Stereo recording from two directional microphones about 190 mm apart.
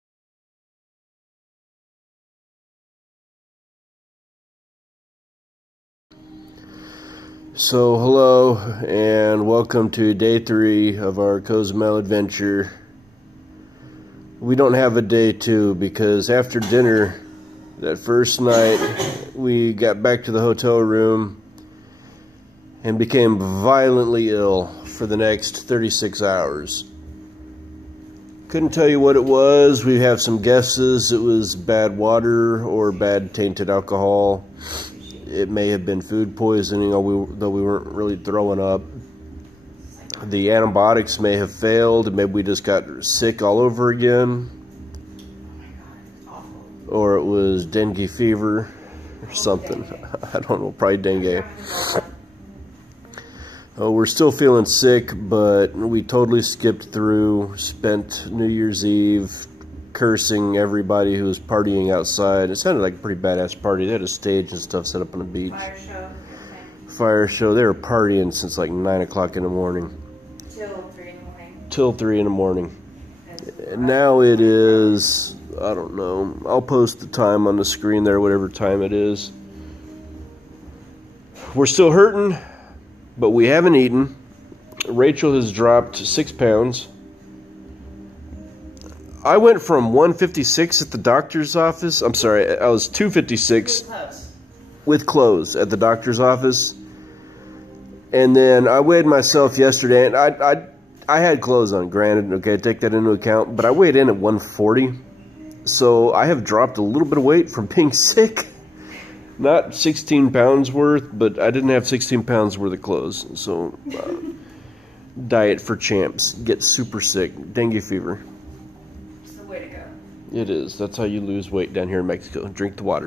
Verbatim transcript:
So hello and welcome to day three of our Cozumel adventure. We don't have a day two because after dinner that first night we got back to the hotel room and became violently ill for the next thirty-six hours. Couldn't tell you what it was. We have some guesses. It was bad water or bad tainted alcohol. It may have been food poisoning, though we, though we weren't really throwing up. The antibiotics may have failed. Maybe we just got sick all over again. Or it was dengue fever or something. I don't know, probably dengue. Oh, we're still feeling sick, but we totally skipped through, spent New Year's Eve cursing everybody who was partying outside. It sounded like a pretty badass party. They had a stage and stuff set up on the beach. Fire show. Fire show. They were partying since like nine o'clock in the morning. Till three in the morning. Till three in the morning. And now it is, I don't know. I'll post the time on the screen there, whatever time it is. We're still hurting, but we haven't eaten. Rachel has dropped six pounds. I went from one fifty-six at the doctor's office. I'm sorry, I was two fifty-six with clothes at the doctor's office. And then I weighed myself yesterday, and I I, I had clothes on, granted, okay, take that into account. But I weighed in at one forty. So I have dropped a little bit of weight from being sick. Not sixteen pounds worth, but I didn't have sixteen pounds worth of clothes. So, uh, diet for champs. Get super sick. Dengue fever. It is. That's how you lose weight down here in Mexico. Drink the water.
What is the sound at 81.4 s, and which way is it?
A man's voice, 10° right (ahead or behind).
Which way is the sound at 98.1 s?
15° right (ahead or behind).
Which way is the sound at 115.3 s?
10° right (ahead or behind).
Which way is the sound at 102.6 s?
15° right (ahead or behind).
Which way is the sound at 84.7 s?
5° right (ahead or behind).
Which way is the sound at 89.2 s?
10° right (ahead or behind).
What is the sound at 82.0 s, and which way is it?
Speech, 10° right (ahead or behind).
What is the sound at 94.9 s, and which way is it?
Speech, 20° right (ahead or behind).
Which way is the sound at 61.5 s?
20° right (ahead or behind).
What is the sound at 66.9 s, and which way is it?
Speech, 20° right (ahead or behind).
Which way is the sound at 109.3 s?
5° right (ahead or behind).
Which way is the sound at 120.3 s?
Centre (ahead or behind).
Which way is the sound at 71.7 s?
10° right (ahead or behind).